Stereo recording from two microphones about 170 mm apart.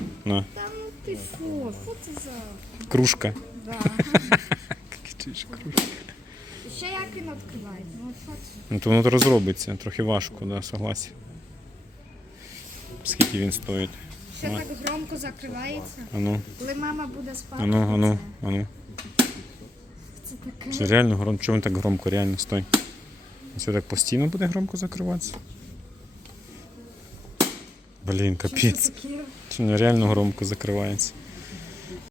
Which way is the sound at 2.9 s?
20° right (ahead or behind).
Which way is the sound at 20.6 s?
15° right (ahead or behind).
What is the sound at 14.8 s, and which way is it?
Speech, 85° right.